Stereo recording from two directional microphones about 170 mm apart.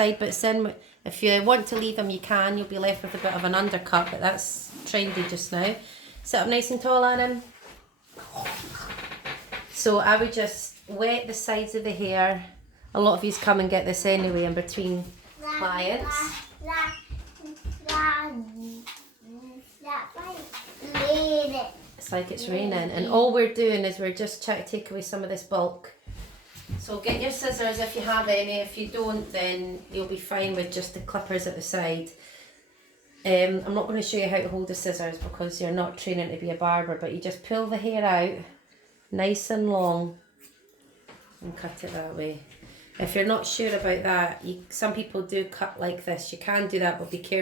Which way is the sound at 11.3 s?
20° right (ahead or behind).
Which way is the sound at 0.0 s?
35° right (ahead or behind).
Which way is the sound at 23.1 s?
20° right (ahead or behind).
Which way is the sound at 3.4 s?
30° right (ahead or behind).